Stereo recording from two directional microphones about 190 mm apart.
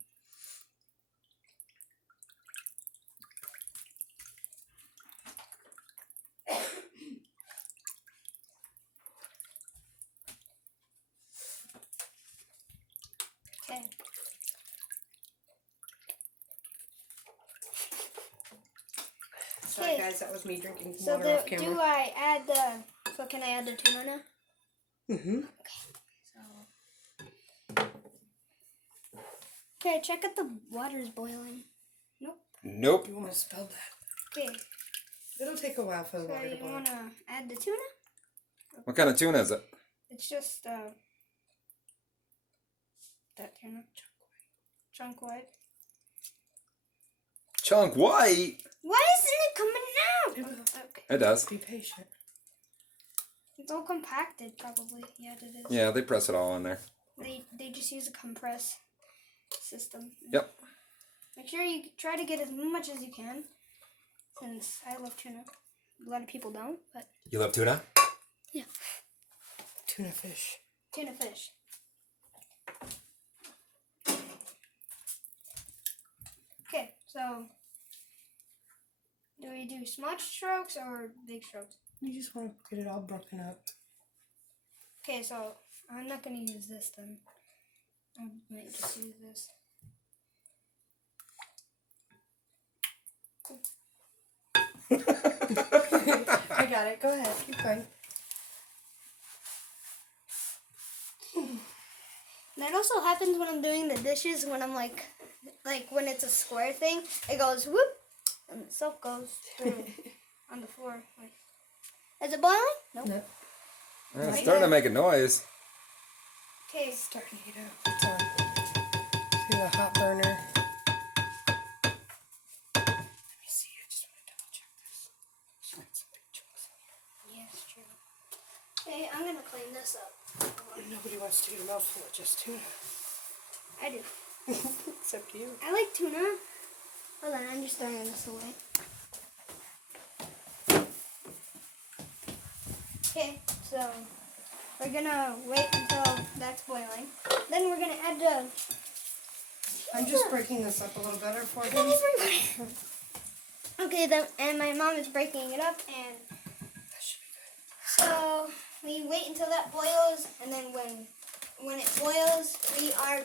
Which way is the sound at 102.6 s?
25° left (ahead or behind).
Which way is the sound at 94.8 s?
5° left (ahead or behind).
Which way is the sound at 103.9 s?
5° left (ahead or behind).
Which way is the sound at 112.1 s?
5° left (ahead or behind).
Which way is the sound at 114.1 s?
10° left (ahead or behind).